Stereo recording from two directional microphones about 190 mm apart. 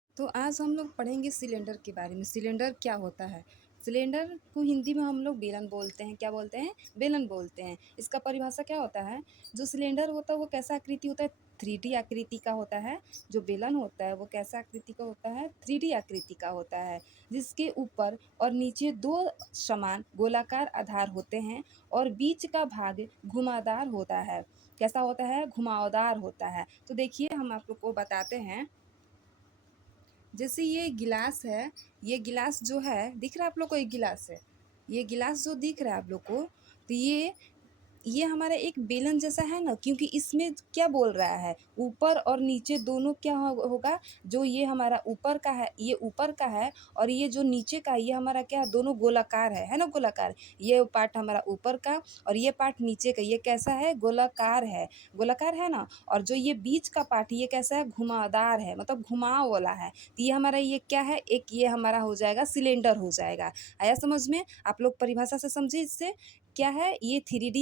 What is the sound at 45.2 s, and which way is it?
Speech, 35° right (ahead or behind).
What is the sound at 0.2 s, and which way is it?
Speech, 45° right (ahead or behind).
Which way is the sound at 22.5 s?
35° right (ahead or behind).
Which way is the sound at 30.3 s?
50° right (ahead or behind).